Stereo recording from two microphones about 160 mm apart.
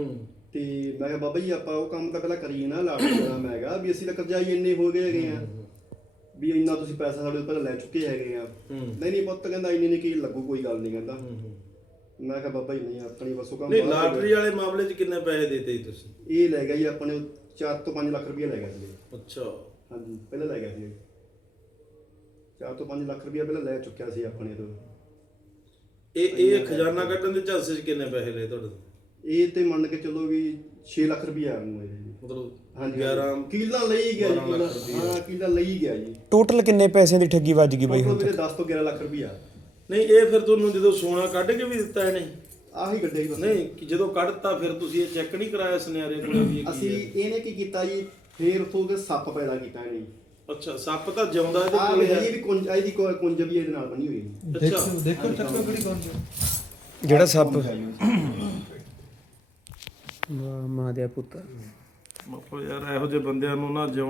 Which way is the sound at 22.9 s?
15° right (ahead or behind).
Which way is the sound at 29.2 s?
15° right (ahead or behind).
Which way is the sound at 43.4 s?
10° right (ahead or behind).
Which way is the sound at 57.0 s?
Centre (ahead or behind).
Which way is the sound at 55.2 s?
40° left (ahead or behind).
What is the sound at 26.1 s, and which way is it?
A man's voice, 5° left (ahead or behind).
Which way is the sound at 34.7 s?
40° right (ahead or behind).